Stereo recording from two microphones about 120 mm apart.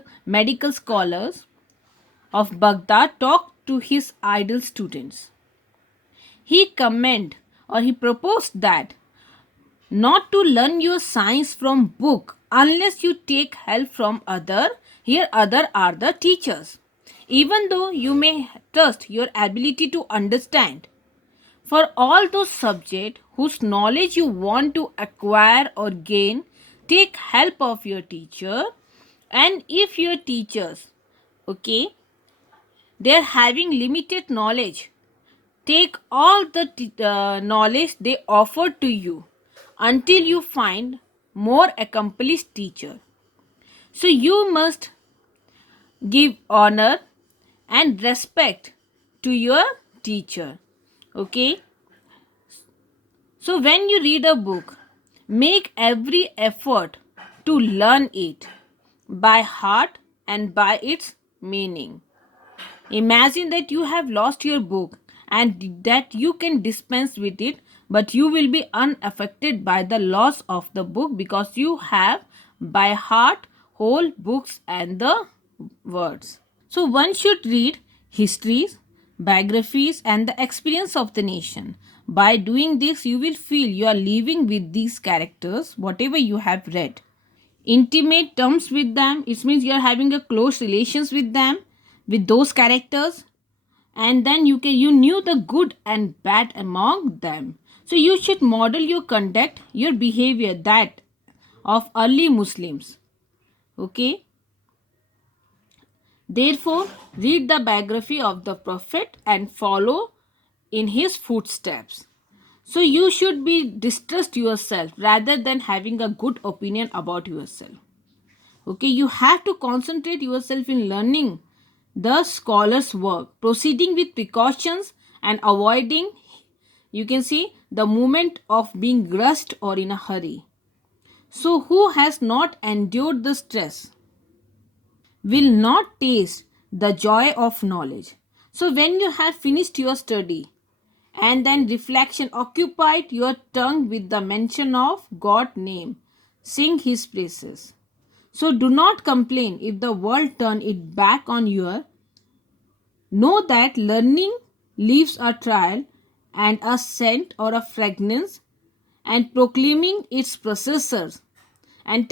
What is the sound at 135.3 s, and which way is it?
Speech, 20° left (ahead or behind).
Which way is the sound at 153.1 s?
25° left (ahead or behind).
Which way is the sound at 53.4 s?
15° left (ahead or behind).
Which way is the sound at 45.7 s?
15° left (ahead or behind).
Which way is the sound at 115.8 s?
15° left (ahead or behind).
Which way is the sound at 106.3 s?
20° left (ahead or behind).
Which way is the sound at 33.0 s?
15° left (ahead or behind).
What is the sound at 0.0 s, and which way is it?
A woman's voice, 20° left (ahead or behind).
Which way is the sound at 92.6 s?
25° left (ahead or behind).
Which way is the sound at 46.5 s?
15° left (ahead or behind).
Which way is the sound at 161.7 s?
30° left (ahead or behind).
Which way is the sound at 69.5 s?
15° left (ahead or behind).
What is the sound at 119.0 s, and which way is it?
A woman's voice, 25° left (ahead or behind).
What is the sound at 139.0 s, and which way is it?
A woman's voice, 25° left (ahead or behind).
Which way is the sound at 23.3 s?
10° left (ahead or behind).